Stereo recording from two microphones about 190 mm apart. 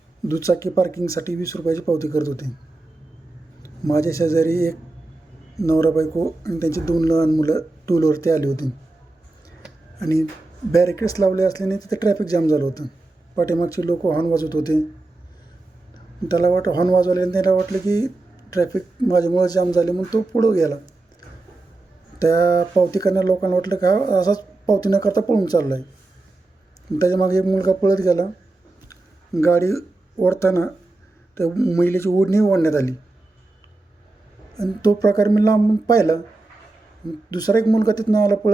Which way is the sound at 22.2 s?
20° left (ahead or behind).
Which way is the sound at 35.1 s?
20° left (ahead or behind).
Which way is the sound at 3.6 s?
15° left (ahead or behind).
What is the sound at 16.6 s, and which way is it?
Speech, 20° left (ahead or behind).